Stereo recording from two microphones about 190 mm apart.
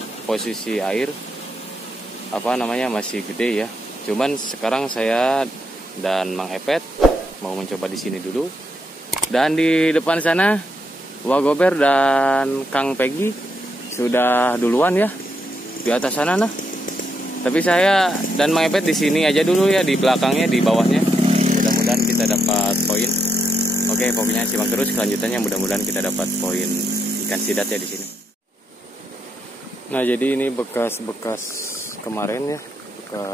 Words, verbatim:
posisi air apa namanya masih gede ya. Cuman sekarang saya dan Mang Epet mau mencoba di sini dulu. Dan di depan sana Wagober dan Kang Peggy sudah duluan ya di atas sana nah. Tapi saya dan Mang Epet di sini aja dulu ya, di belakangnya, di bawahnya. Mudah-mudahan kita dapat poin. Oke, pokoknya simak terus kelanjutannya. Mudah-mudahan kita dapat poin ikan sidat ya di sini. Nah, jadi ini bekas-bekas kemarin ya. Bekas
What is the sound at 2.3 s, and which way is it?
Speech, 5° left (ahead or behind).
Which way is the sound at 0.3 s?
Centre (ahead or behind).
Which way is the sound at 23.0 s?
60° right (ahead or behind).